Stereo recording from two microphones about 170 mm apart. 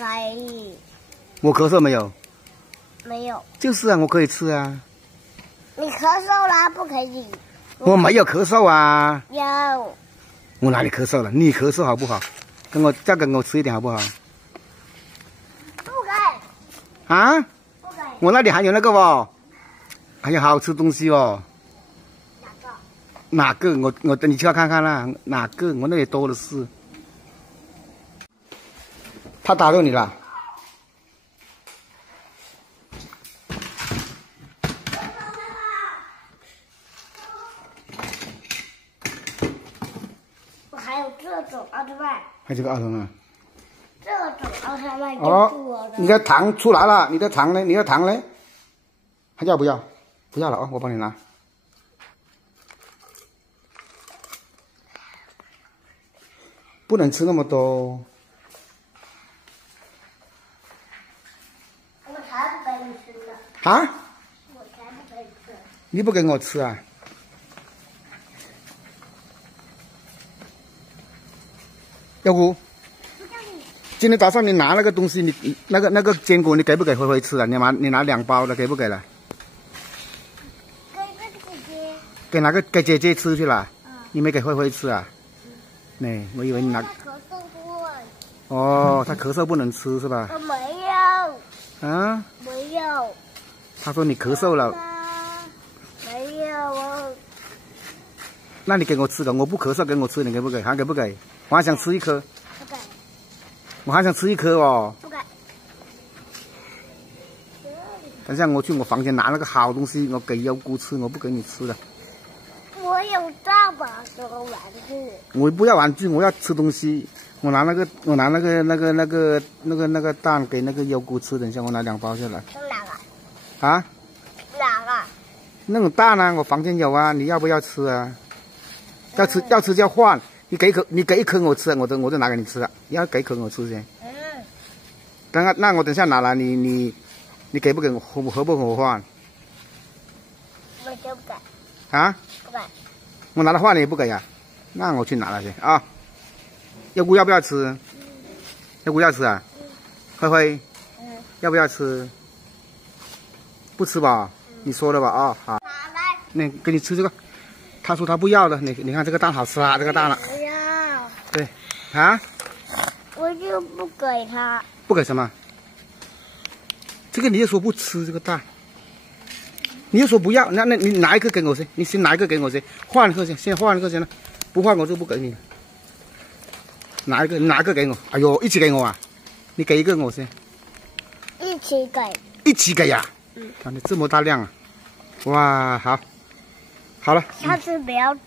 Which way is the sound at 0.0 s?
15° left (ahead or behind).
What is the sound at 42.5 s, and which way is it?
Speech, 10° left (ahead or behind).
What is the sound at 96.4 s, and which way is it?
Cat, 10° left (ahead or behind).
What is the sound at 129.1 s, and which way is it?
Speech, 15° left (ahead or behind).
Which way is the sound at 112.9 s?
10° left (ahead or behind).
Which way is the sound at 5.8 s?
15° left (ahead or behind).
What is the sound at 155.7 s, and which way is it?
Children playing, centre (ahead or behind).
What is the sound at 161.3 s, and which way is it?
Speech, 20° left (ahead or behind).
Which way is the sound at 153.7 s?
15° left (ahead or behind).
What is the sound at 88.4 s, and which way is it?
Speech, 10° left (ahead or behind).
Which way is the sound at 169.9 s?
5° left (ahead or behind).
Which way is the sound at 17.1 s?
10° left (ahead or behind).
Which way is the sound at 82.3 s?
10° left (ahead or behind).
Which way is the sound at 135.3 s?
15° left (ahead or behind).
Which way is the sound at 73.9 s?
20° left (ahead or behind).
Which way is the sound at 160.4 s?
60° left (ahead or behind).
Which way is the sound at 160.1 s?
20° left (ahead or behind).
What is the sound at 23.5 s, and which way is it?
Speech, 5° left (ahead or behind).